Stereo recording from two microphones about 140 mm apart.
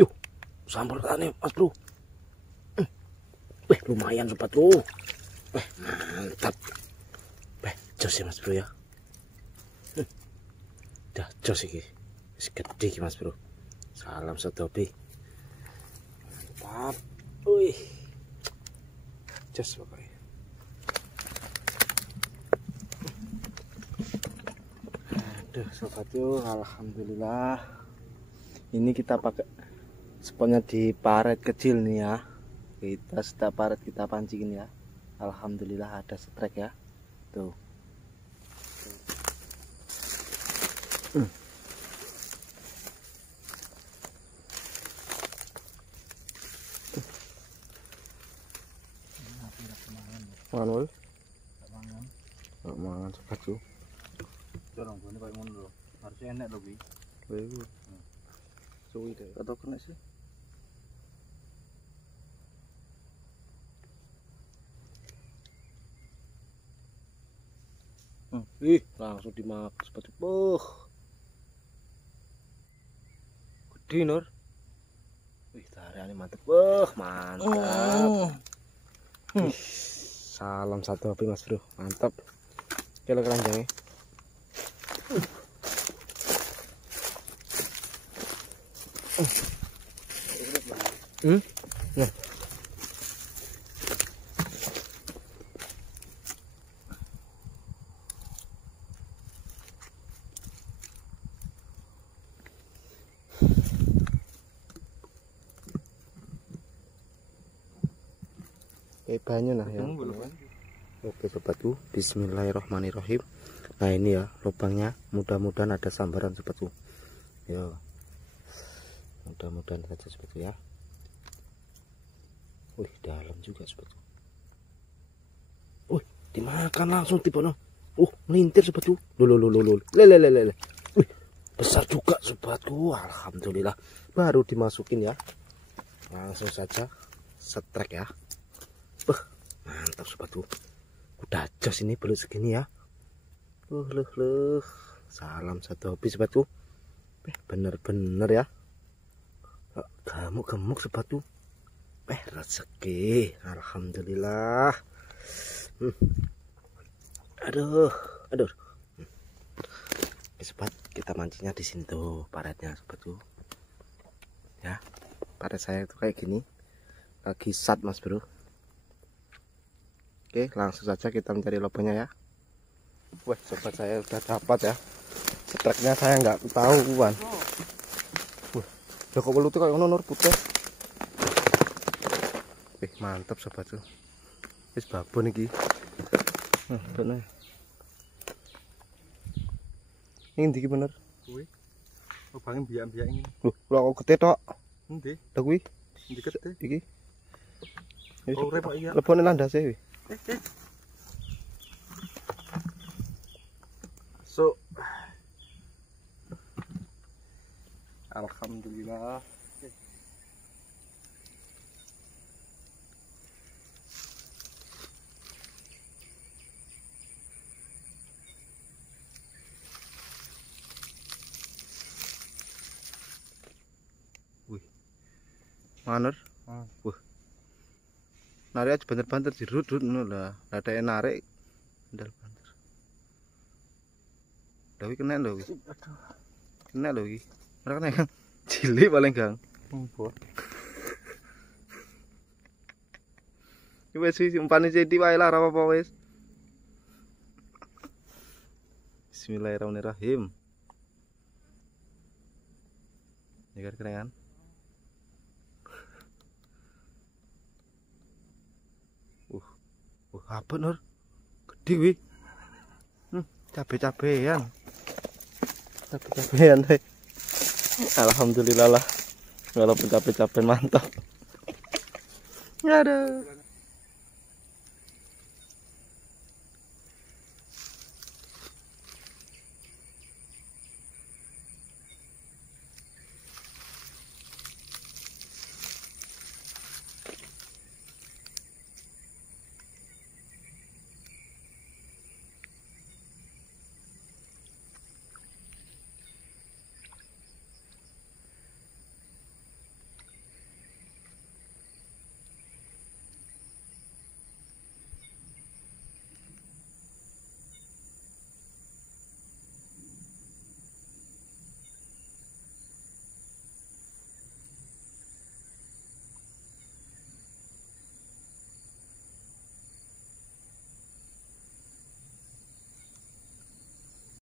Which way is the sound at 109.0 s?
30° right (ahead or behind).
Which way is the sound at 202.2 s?
5° left (ahead or behind).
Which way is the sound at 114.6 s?
Centre (ahead or behind).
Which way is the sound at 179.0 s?
25° right (ahead or behind).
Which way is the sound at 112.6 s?
Centre (ahead or behind).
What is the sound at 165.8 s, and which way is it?
Speech, 15° left (ahead or behind).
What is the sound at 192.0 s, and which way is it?
Speech, 25° left (ahead or behind).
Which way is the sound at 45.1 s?
10° right (ahead or behind).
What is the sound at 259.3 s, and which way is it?
Cricket, 5° left (ahead or behind).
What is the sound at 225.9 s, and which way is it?
Speech, centre (ahead or behind).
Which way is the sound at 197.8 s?
5° right (ahead or behind).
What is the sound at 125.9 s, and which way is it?
Speech, 50° left (ahead or behind).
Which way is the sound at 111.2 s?
20° left (ahead or behind).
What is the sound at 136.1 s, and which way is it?
Speech, 55° left (ahead or behind).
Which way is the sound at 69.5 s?
5° left (ahead or behind).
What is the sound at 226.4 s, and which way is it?
Insect, 10° right (ahead or behind).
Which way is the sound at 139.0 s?
15° left (ahead or behind).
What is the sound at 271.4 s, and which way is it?
Dog, 10° right (ahead or behind).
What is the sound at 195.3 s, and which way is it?
Speech, 5° right (ahead or behind).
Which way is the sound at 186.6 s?
45° right (ahead or behind).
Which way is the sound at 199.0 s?
10° right (ahead or behind).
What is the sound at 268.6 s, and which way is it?
Speech, centre (ahead or behind).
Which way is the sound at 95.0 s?
Centre (ahead or behind).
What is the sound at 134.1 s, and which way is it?
Speech, 20° left (ahead or behind).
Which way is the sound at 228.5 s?
Centre (ahead or behind).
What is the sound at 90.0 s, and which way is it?
Bird, 70° left (ahead or behind).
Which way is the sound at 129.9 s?
50° left (ahead or behind).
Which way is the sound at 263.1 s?
5° left (ahead or behind).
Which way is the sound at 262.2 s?
20° right (ahead or behind).